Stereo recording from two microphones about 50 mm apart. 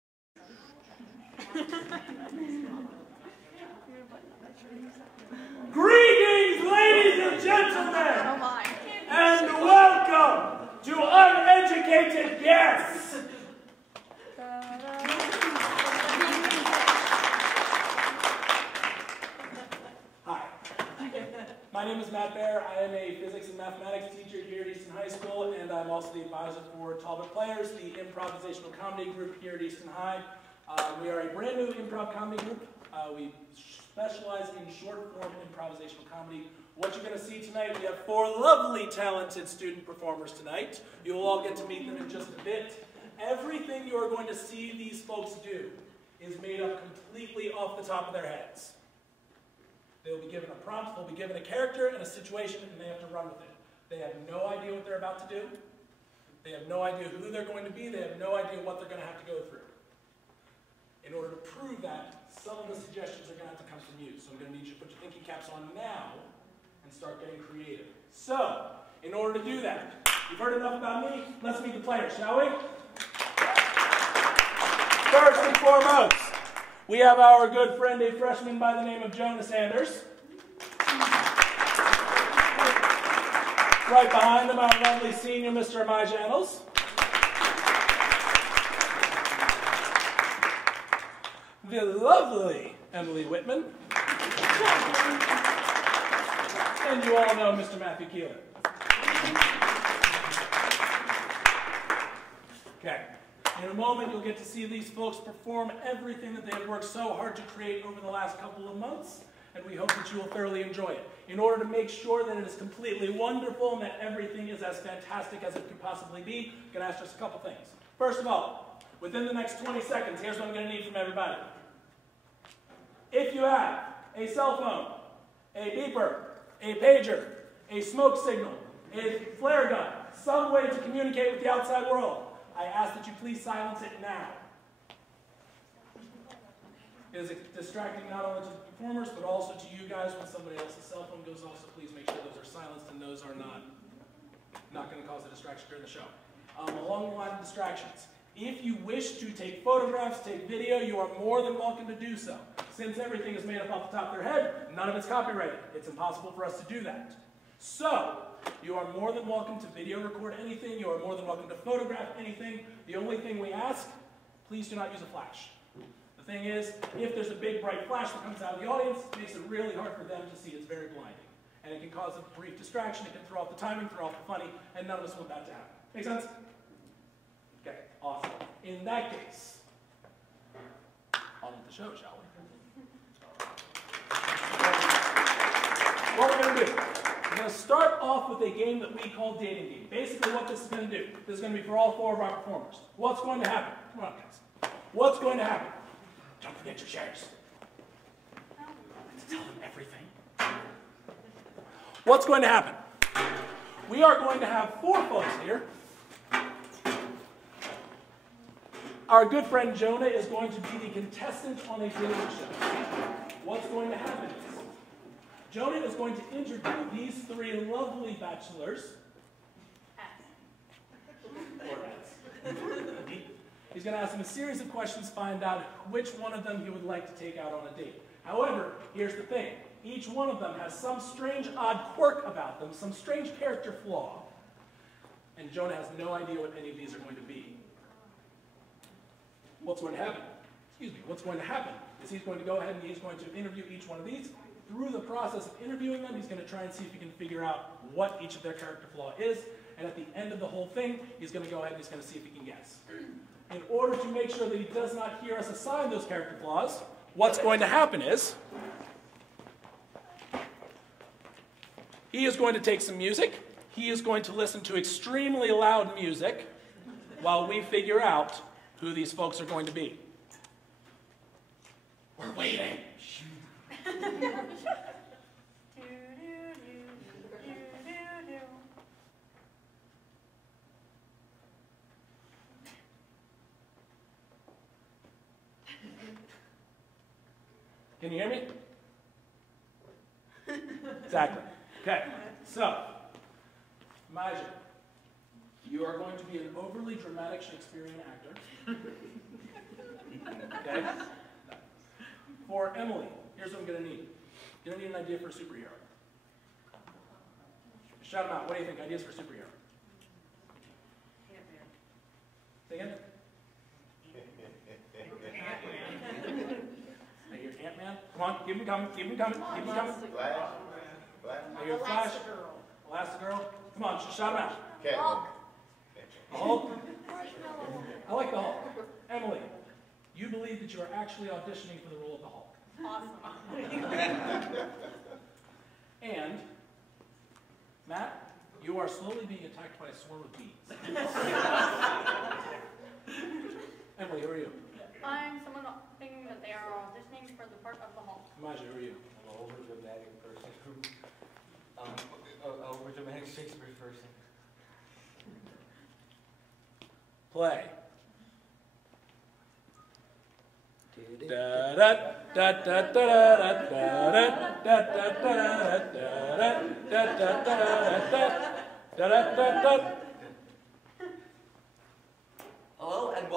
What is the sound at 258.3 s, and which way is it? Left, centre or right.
Walk, centre.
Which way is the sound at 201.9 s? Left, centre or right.
Centre.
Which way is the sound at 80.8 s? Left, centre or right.
Centre.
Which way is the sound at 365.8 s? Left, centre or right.
Centre.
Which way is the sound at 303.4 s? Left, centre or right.
Centre.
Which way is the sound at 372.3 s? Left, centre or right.
Centre.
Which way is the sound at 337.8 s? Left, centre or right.
Centre.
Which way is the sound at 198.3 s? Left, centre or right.
Centre.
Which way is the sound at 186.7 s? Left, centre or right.
Centre.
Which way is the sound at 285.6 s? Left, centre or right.
Centre.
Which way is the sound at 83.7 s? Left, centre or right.
Centre.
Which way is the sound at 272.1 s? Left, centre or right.
Centre.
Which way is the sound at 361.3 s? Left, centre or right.
Centre.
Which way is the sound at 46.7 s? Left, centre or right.
Centre.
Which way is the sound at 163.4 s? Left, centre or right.
Centre.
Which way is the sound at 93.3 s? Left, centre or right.
Centre.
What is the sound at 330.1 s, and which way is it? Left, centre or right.
A man's voice, centre.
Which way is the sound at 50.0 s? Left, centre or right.
Centre.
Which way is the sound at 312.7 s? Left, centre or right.
Centre.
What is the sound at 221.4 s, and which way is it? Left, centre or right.
Chuckle, centre.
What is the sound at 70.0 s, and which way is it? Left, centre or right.
A man's voice, centre.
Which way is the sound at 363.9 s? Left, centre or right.
Centre.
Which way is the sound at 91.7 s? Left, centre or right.
Centre.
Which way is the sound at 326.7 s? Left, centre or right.
Centre.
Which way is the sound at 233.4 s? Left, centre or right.
Centre.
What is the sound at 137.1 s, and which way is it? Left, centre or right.
Speech, centre.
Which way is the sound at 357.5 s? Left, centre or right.
Centre.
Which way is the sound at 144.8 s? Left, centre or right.
Centre.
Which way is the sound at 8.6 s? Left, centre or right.
Centre.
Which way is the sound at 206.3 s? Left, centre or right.
Centre.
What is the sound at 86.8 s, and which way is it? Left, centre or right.
Applause, centre.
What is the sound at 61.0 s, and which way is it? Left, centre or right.
A man's voice, centre.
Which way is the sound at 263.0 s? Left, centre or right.
Centre.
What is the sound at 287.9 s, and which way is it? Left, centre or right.
Speech, centre.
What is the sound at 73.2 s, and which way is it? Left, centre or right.
Applause, centre.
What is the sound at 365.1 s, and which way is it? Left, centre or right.
Speech, centre.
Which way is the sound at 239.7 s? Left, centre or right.
Centre.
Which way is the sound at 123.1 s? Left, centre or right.
Centre.